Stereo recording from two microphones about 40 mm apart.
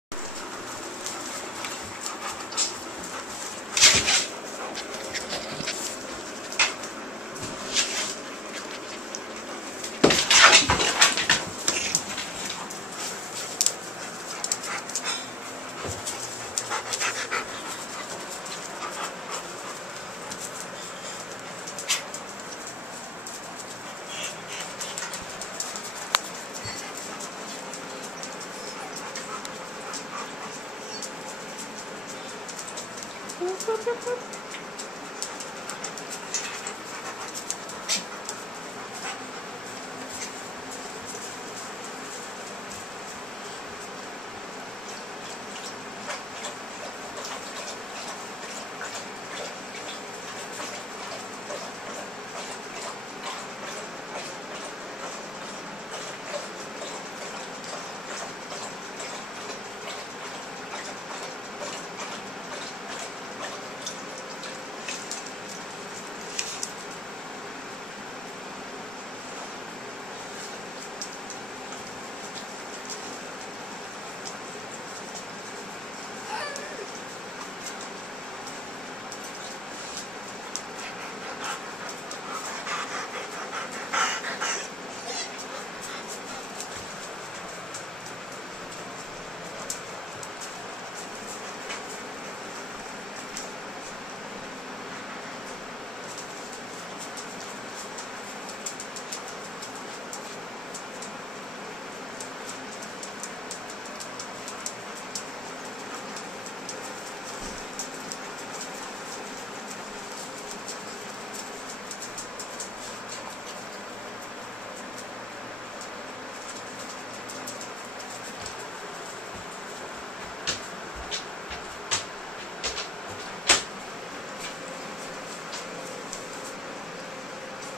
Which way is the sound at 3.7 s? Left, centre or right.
Centre.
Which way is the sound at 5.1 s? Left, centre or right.
Centre.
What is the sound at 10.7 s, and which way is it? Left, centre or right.
Dog, centre.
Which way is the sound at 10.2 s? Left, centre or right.
Centre.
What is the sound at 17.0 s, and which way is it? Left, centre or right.
Dog, centre.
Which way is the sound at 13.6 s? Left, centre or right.
Centre.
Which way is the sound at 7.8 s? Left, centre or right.
Centre.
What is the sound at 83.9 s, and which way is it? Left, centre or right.
Pant, right.